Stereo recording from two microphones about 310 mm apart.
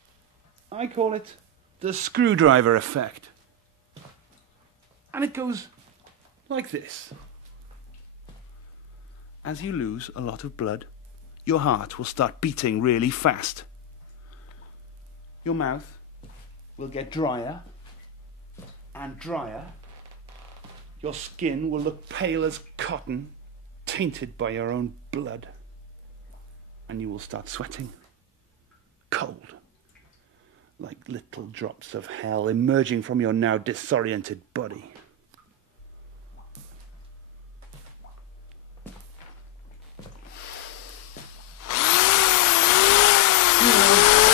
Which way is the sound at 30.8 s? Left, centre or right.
Right.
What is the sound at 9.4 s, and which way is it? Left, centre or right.
Speech, left.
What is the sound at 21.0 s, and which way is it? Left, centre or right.
Speech, right.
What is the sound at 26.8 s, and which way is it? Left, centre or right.
Speech, right.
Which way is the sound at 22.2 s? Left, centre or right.
Right.